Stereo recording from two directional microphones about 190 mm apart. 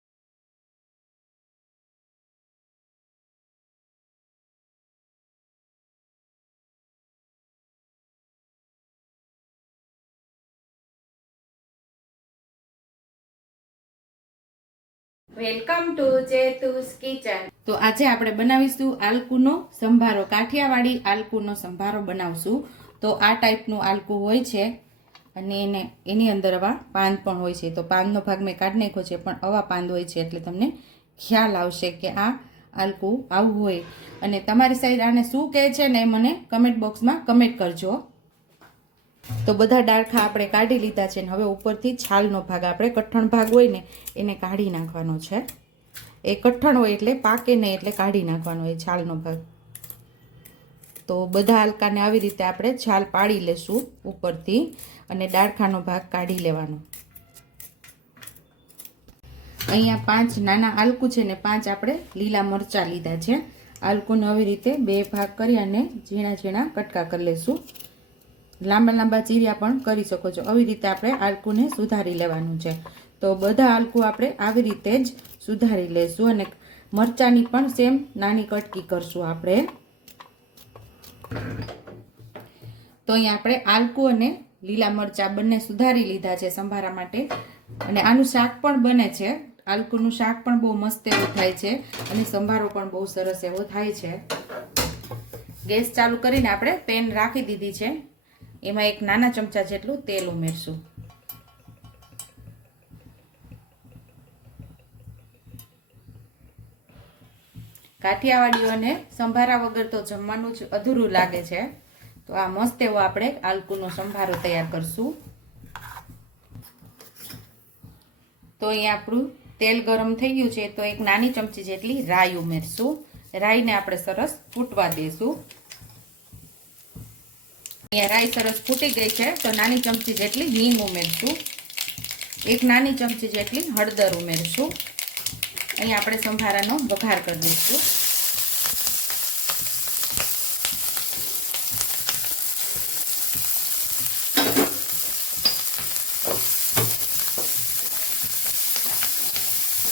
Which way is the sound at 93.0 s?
50° right (ahead or behind).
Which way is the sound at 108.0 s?
50° right (ahead or behind).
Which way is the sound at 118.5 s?
40° right (ahead or behind).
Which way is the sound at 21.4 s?
45° right (ahead or behind).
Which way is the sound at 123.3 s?
40° right (ahead or behind).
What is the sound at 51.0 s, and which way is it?
Speech, 40° right (ahead or behind).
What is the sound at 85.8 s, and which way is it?
A woman's voice, 50° right (ahead or behind).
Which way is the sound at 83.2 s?
45° right (ahead or behind).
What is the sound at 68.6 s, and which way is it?
Speech, 30° right (ahead or behind).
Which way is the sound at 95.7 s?
50° right (ahead or behind).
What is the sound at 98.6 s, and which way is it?
A woman's voice, 45° right (ahead or behind).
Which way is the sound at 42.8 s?
35° right (ahead or behind).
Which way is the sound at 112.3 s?
45° right (ahead or behind).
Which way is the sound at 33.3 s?
45° right (ahead or behind).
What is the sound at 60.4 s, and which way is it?
Speech, 40° right (ahead or behind).